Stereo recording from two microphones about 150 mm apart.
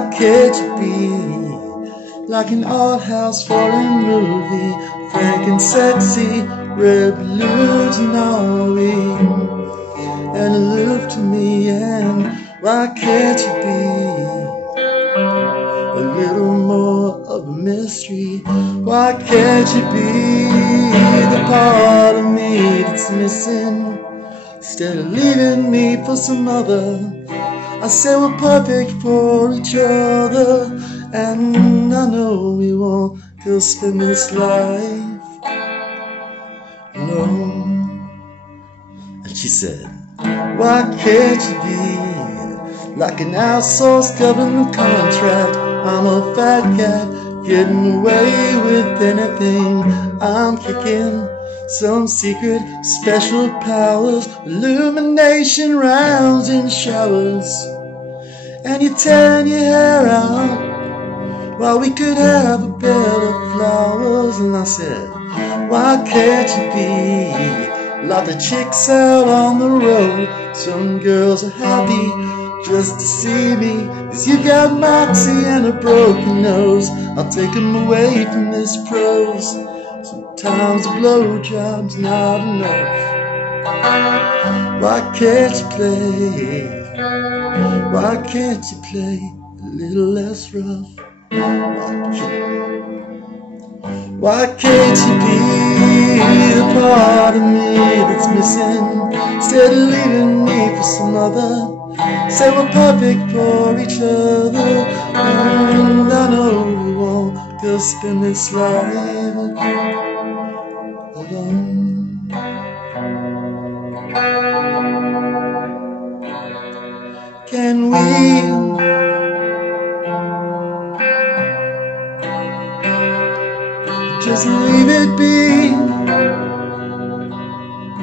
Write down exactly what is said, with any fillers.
Could you be like an art house foreign movie, frank and sexy, revolutionary, and aloof to me? And why can't you be a little more of a mystery? Why can't you be the part of me that's missing, instead of leaving me for some other? I say we're perfect for each other, and I know we won't go spend this life alone. And she said, why can't you be like an outsourced government contract? I'm a fat cat getting away with anything. I'm kicking some secret special powers, illumination rounds in showers, and you're tearing your hair out while we could have a bed of flowers. And I said, why can't you be like the chicks out on the road? Some girls are happy just to see me, 'cause you got moxie and a broken nose. I'll take them away from this prose. Sometimes a blowjob's not enough. Why can't you play? Why can't you play a little less rough? Why can't, why can't you be the part of me that's missing, instead of leaving me for some other? Say we're perfect for each other, and I know we won't go spend this life alone. Can we just leave it be?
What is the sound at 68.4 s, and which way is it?
Music, 70° left (ahead or behind).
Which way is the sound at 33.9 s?
40° left (ahead or behind).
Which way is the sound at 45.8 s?
10° right (ahead or behind).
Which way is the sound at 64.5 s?
10° right (ahead or behind).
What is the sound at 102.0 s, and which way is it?
Music, 40° left (ahead or behind).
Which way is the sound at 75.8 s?
40° left (ahead or behind).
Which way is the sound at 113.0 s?
45° left (ahead or behind).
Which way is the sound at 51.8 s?
10° right (ahead or behind).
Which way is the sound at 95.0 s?
50° left (ahead or behind).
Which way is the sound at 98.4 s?
10° right (ahead or behind).